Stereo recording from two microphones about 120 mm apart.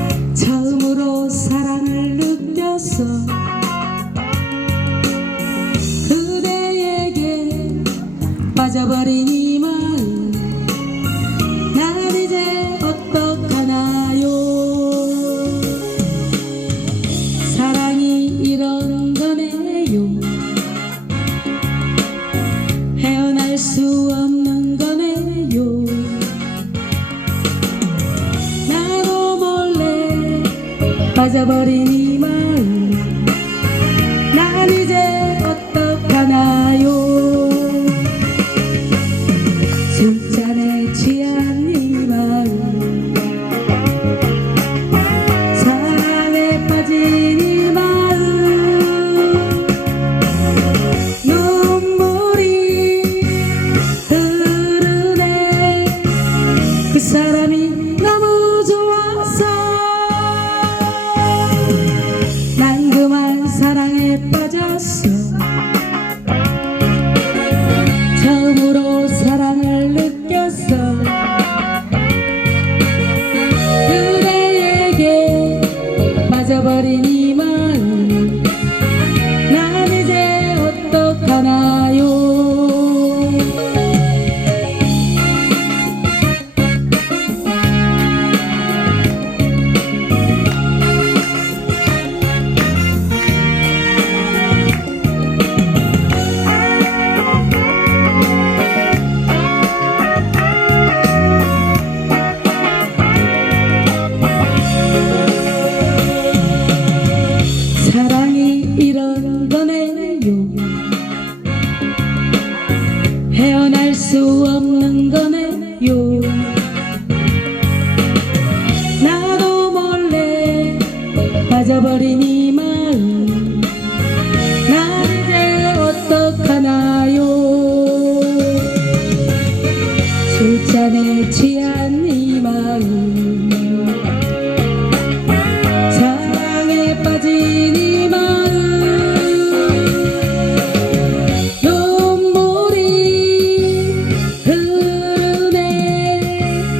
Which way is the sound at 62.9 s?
20° right (ahead or behind).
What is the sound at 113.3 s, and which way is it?
Music, 15° right (ahead or behind).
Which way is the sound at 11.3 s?
20° right (ahead or behind).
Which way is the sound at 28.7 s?
15° right (ahead or behind).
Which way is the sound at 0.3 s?
25° right (ahead or behind).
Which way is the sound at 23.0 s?
15° right (ahead or behind).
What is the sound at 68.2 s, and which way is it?
Music, 15° right (ahead or behind).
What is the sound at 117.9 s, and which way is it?
Music, 15° right (ahead or behind).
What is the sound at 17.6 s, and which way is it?
Music, 15° right (ahead or behind).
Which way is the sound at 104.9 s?
20° right (ahead or behind).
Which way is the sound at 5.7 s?
25° right (ahead or behind).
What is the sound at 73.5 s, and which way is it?
Music, 15° right (ahead or behind).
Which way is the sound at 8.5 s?
25° right (ahead or behind).